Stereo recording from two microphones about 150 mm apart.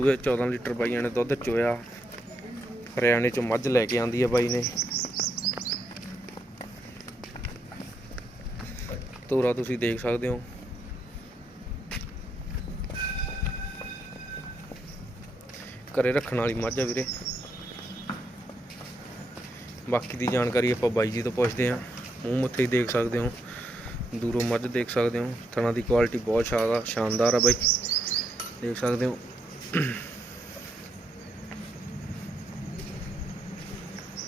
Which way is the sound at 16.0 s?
10° left (ahead or behind).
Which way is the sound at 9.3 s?
10° left (ahead or behind).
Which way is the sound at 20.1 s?
20° left (ahead or behind).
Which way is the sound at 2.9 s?
15° left (ahead or behind).